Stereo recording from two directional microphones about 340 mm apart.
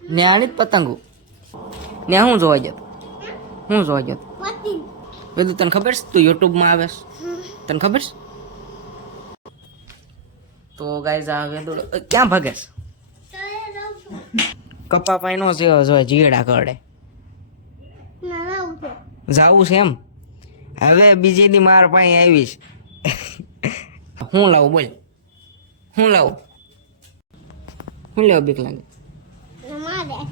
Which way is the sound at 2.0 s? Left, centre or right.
Centre.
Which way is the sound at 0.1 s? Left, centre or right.
Centre.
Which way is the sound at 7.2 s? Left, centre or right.
Centre.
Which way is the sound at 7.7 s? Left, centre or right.
Centre.